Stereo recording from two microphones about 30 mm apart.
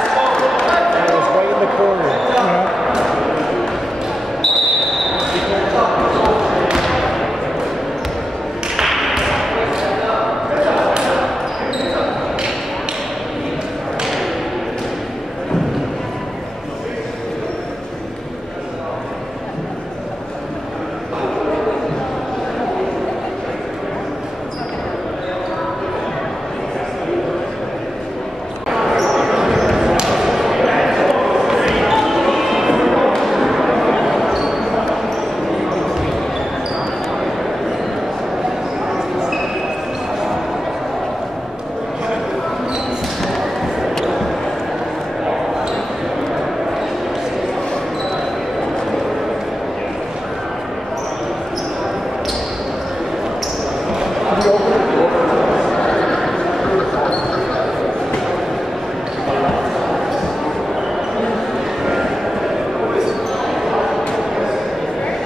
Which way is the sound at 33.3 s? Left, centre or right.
Centre.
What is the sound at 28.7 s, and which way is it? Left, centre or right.
Basketball bounce, centre.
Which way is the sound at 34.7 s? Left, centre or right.
Centre.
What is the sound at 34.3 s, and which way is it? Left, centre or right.
Basketball bounce, centre.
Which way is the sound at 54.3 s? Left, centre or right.
Centre.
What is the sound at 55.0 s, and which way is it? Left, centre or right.
Bow-wow, centre.